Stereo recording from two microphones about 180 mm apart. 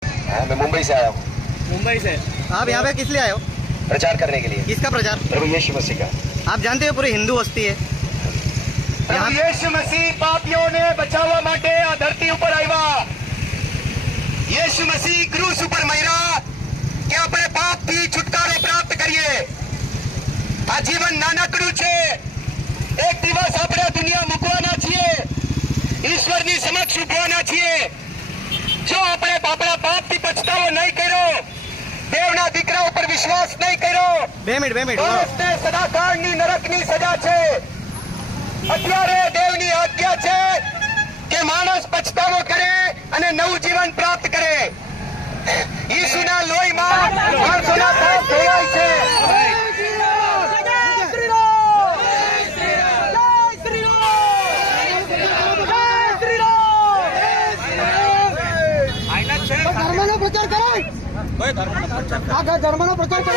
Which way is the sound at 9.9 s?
5° right (ahead or behind).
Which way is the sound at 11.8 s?
5° right (ahead or behind).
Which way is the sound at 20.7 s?
Centre (ahead or behind).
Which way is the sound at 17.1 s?
5° right (ahead or behind).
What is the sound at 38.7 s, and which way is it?
A man's voice, 10° left (ahead or behind).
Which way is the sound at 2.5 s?
Centre (ahead or behind).